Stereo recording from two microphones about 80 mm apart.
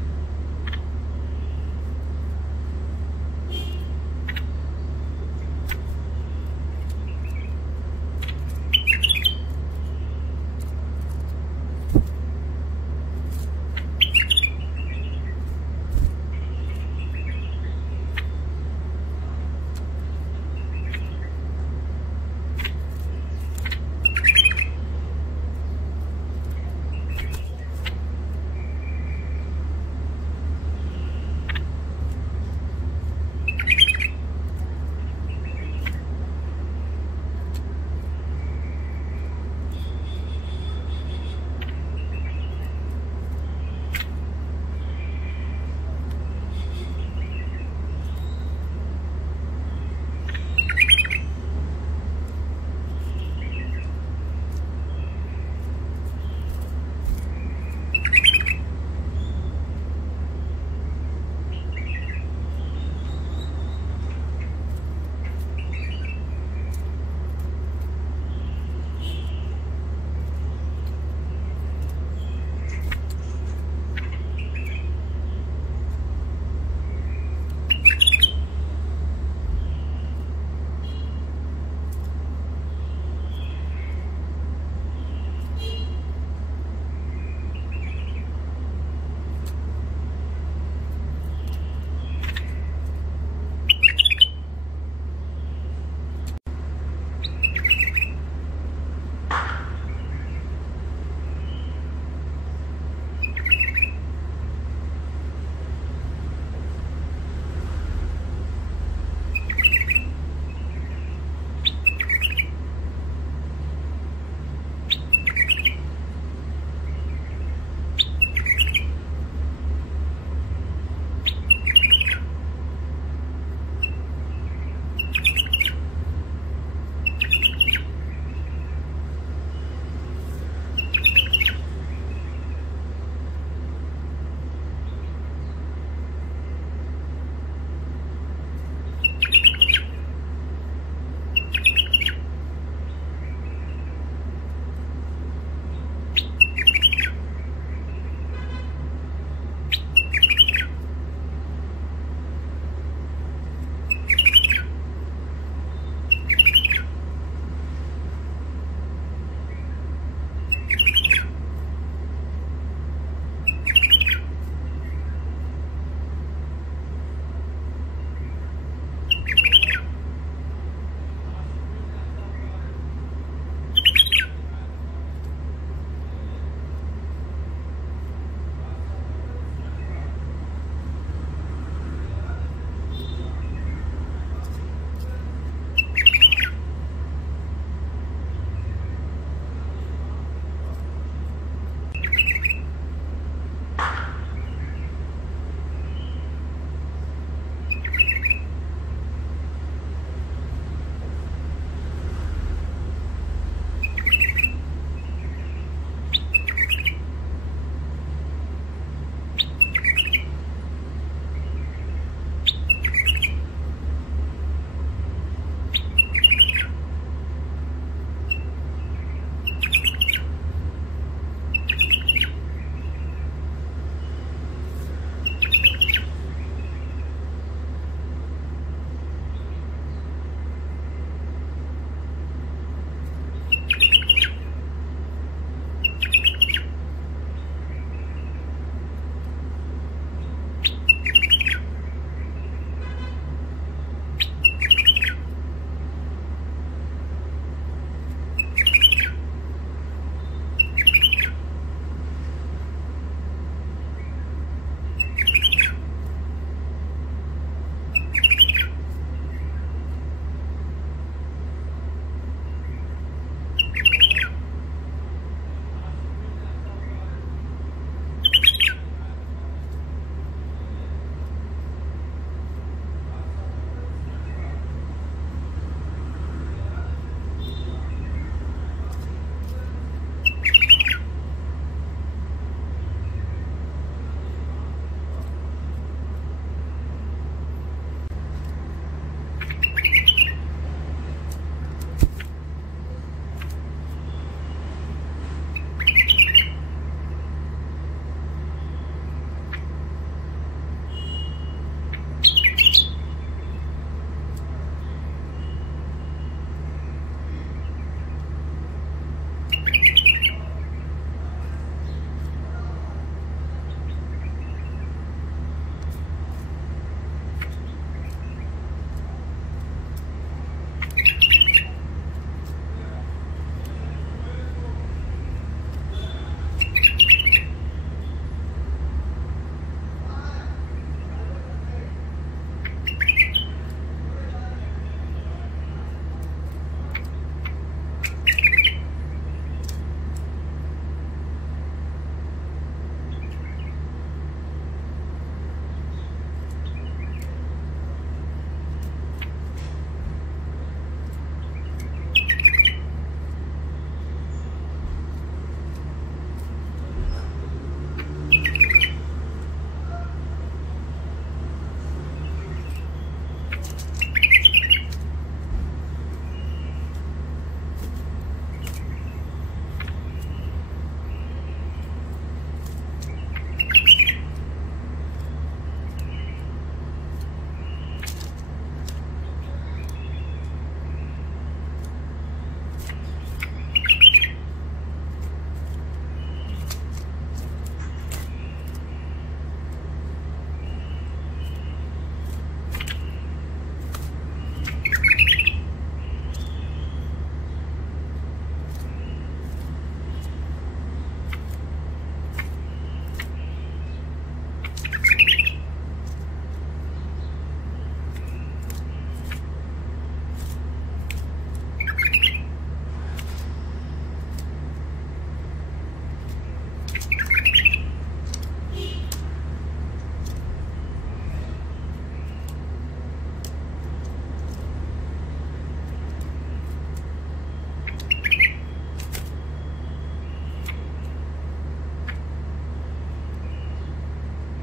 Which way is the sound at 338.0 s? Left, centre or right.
Right.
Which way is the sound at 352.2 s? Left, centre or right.
Right.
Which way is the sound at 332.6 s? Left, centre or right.
Right.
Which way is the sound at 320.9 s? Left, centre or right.
Right.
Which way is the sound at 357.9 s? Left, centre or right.
Right.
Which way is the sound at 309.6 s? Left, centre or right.
Right.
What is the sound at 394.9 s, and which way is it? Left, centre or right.
Bird, right.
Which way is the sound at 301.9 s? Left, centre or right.
Right.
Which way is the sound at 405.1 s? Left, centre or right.
Right.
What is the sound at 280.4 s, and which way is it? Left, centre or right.
Bird, left.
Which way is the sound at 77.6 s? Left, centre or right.
Right.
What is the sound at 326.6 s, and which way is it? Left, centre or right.
Bird, right.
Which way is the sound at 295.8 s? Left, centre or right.
Right.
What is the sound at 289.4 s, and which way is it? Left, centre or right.
Squawk, right.